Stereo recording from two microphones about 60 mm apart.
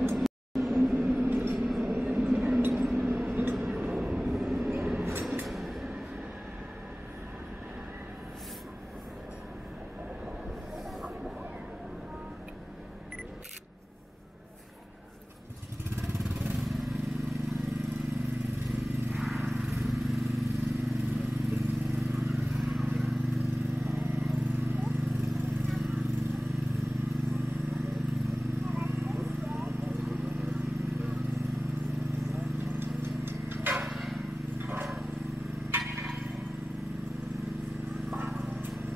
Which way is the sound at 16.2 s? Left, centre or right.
Centre.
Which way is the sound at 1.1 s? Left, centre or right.
Right.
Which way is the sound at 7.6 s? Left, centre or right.
Right.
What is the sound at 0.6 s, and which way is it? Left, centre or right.
Vehicle, centre.